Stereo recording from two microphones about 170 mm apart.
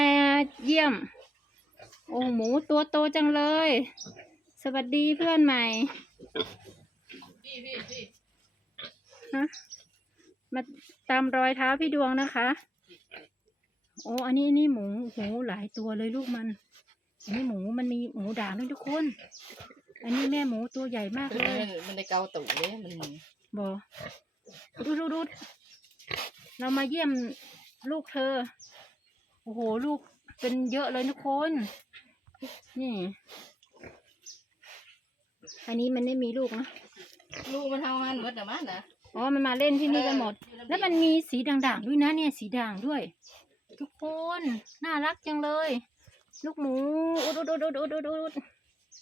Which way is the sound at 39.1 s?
10° left (ahead or behind).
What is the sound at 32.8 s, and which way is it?
Speech, 15° left (ahead or behind).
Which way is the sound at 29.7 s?
15° left (ahead or behind).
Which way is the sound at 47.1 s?
35° left (ahead or behind).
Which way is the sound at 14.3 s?
20° left (ahead or behind).